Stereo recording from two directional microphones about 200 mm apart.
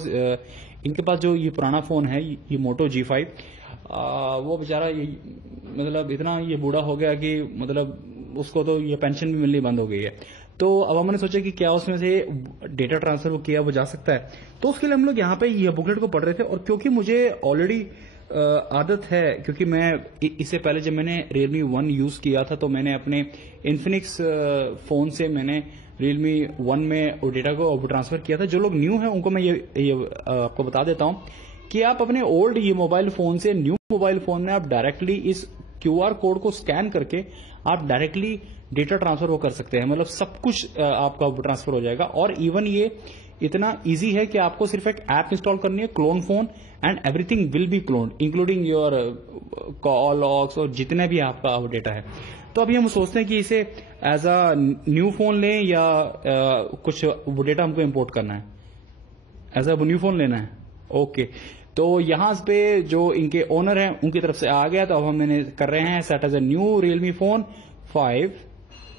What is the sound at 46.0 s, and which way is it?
A man's voice, 30° right (ahead or behind).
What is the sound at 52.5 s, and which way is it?
A man's voice, 55° right (ahead or behind).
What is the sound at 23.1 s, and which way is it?
A man's voice, 40° right (ahead or behind).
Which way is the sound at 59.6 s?
45° right (ahead or behind).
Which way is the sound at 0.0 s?
35° right (ahead or behind).